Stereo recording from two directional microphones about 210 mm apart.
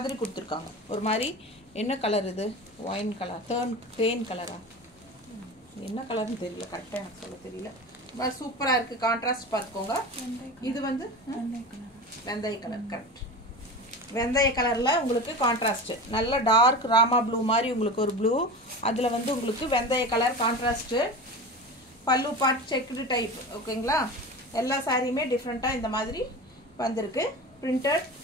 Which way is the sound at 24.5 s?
15° left (ahead or behind).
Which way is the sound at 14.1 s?
20° left (ahead or behind).